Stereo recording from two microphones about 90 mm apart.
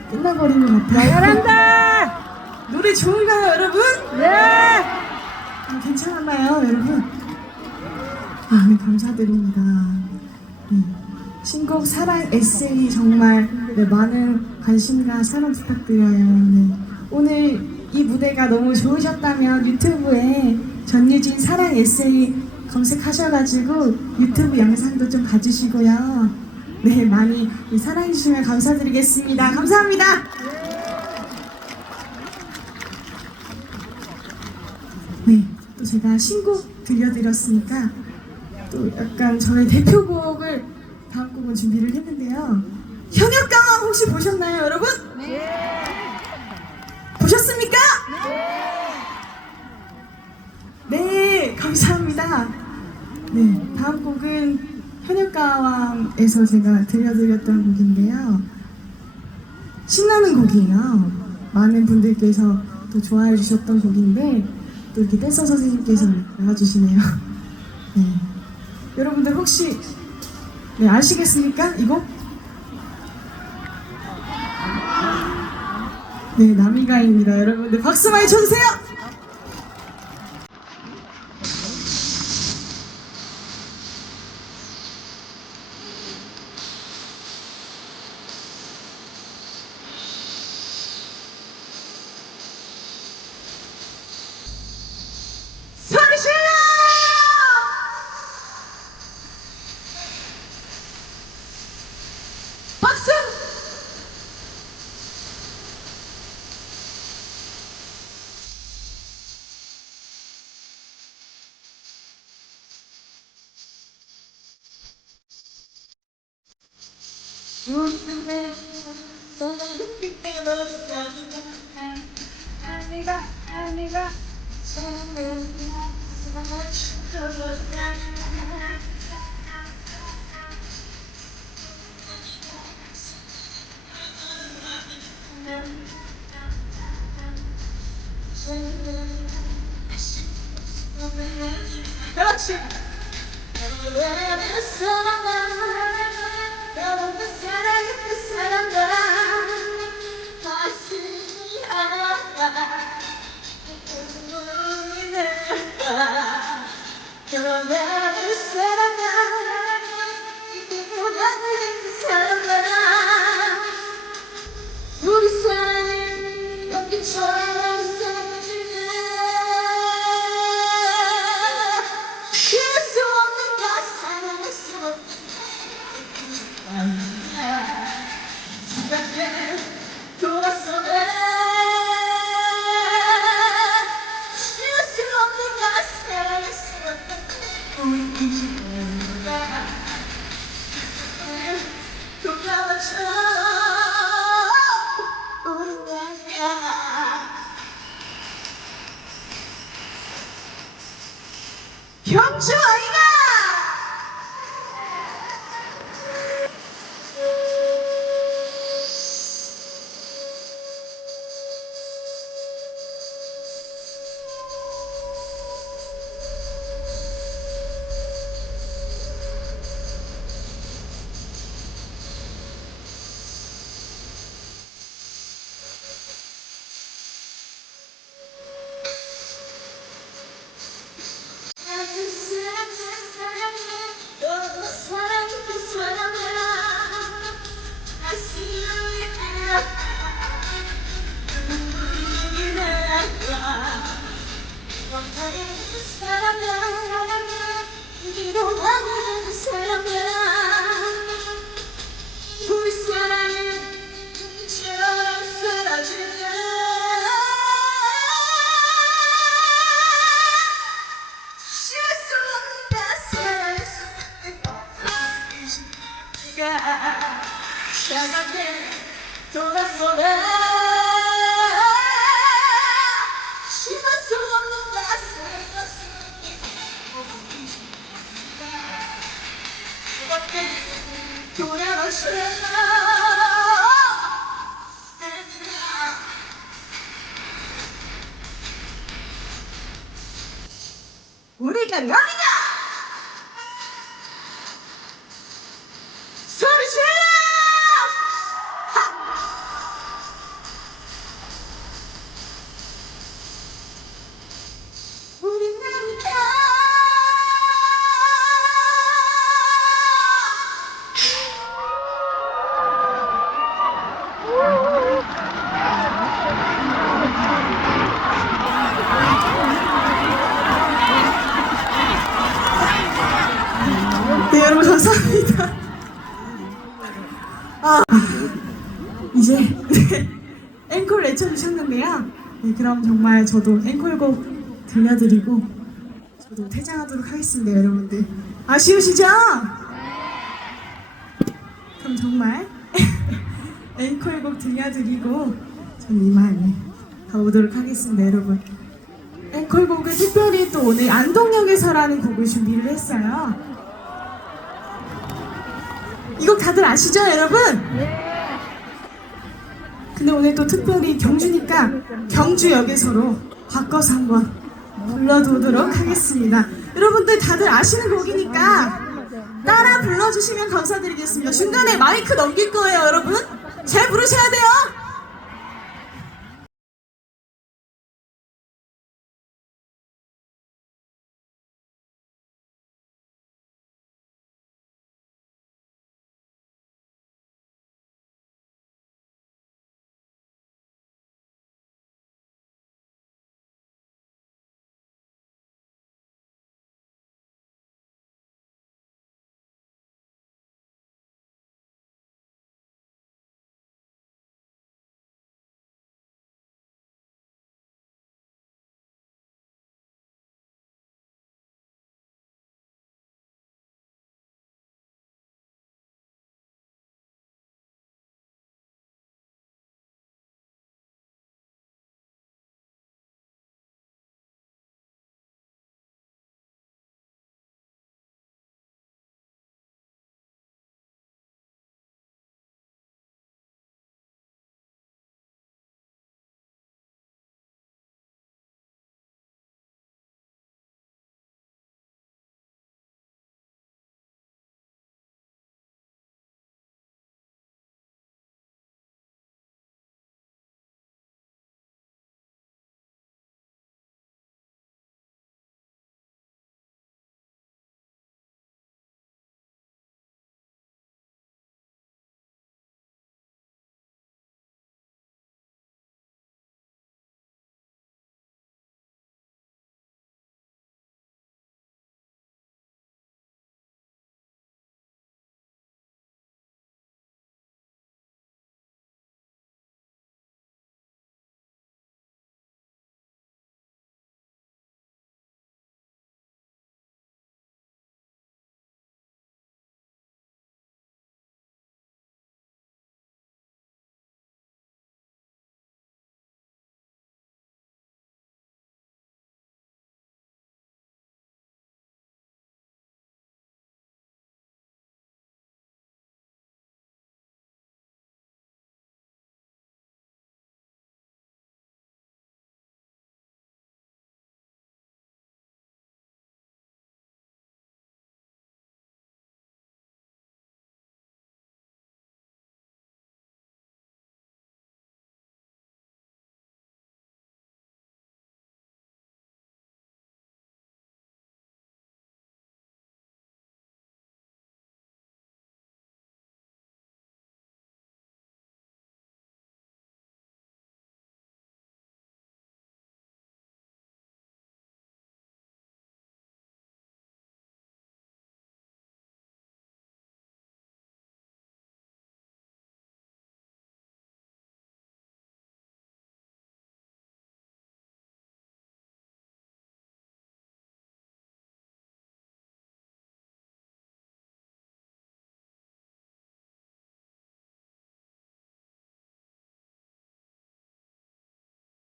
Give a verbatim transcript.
끝나버린 것 같아요. 잘한다! 노래 좋은가요, 여러분? 네! 아, 괜찮았나요, 여러분? 아, 네, 감사드립니다. 네. 신곡 사랑 에세이 정말 네, 많은 관심과 사랑 부탁드려요. 네. 오늘 이 무대가 너무 좋으셨다면 유튜브에 전유진 사랑 에세이 검색하셔가지고 유튜브 영상도 좀 봐주시고요. 네, 많이 사랑해주시면 감사드리겠습니다. 감사합니다. 네, 또 제가 신곡 들려드렸으니까 또 약간 저의 대표곡을 다음 곡은 준비를 했는데요. 현역강왕 혹시 보셨나요, 여러분? 네. 보셨습니까? 네. 네, 감사합니다. 네, 다음 곡은 현역가왕에서 제가 들려드렸던 곡인데요. 신나는 곡이에요. 많은 분들께서 또 좋아해 주셨던 곡인데 또 이렇게 댄서 선생님께서 나와주시네요. 네. 여러분들 혹시 네, 아시겠습니까? 이 곡? 네, 나미가입니다. 여러분들 박수 많이 쳐주세요! 아니가 아니가 그렇지. 우리 사랑이 여기처럼 사라지네. 수 없는 것 사랑했어. 시간에 돌았어. 수 없는 것 사랑했어. 돌아와줘. 형주 아이가 차갑게 돌았어. 나 씹을 수 없는 맛을 차갑게 돌아왔어. 우리가 남이다. 네, 여러분 감사합니다. 아, 이제 네, 앵콜 외쳐주셨는데요. 네, 그럼 정말 저도 앵콜곡 들려드리고 저도 퇴장하도록 하겠습니다. 여러분들 아쉬우시죠? 그럼 정말 앵콜곡 들려드리고 저는 이만 가보도록 하겠습니다. 여러분, 앵콜곡은 특별히 또 오늘 안동역에서라는 곡을 준비를 했어요. 이 곡 다들 아시죠, 여러분? 근데 오늘 또 특별히 경주니까 경주역에서로 바꿔서 한번 불러보도록 하겠습니다. 여러분들 다들 아시는 곡이니까 따라 불러주시면 감사드리겠습니다. 중간에 마이크 넘길 거예요, 여러분. 잘 부르셔야 돼요.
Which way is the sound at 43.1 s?
40° left (ahead or behind).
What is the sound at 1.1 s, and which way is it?
Speech, 20° right (ahead or behind).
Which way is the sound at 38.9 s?
40° left (ahead or behind).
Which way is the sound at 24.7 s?
40° left (ahead or behind).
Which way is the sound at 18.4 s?
25° left (ahead or behind).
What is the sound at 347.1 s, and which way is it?
A man's voice, 40° left (ahead or behind).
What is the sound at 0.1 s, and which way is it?
Speech, 40° left (ahead or behind).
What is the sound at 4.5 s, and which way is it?
Run, 30° right (ahead or behind).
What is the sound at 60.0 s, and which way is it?
A woman's voice, 35° left (ahead or behind).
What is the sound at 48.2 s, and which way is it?
Crowd, centre (ahead or behind).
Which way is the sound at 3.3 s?
35° left (ahead or behind).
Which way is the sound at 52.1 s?
35° left (ahead or behind).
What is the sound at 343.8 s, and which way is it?
A woman's voice, 40° left (ahead or behind).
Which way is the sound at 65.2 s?
45° left (ahead or behind).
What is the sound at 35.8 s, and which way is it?
A woman's voice, 40° left (ahead or behind).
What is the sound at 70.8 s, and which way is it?
A woman's voice, 35° left (ahead or behind).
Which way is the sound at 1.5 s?
30° right (ahead or behind).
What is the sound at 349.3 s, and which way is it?
A woman's voice, 40° left (ahead or behind).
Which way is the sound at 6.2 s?
35° left (ahead or behind).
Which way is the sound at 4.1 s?
10° right (ahead or behind).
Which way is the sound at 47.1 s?
40° left (ahead or behind).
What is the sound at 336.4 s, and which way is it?
A woman's voice, 40° left (ahead or behind).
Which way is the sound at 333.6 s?
40° left (ahead or behind).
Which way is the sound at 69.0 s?
40° left (ahead or behind).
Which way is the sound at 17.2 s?
35° left (ahead or behind).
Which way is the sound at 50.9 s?
40° left (ahead or behind).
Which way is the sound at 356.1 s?
40° left (ahead or behind).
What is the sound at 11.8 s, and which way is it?
Speech, 35° left (ahead or behind).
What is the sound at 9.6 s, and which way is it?
Speech, 40° left (ahead or behind).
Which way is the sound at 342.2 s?
40° left (ahead or behind).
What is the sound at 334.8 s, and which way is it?
A man's voice, 40° left (ahead or behind).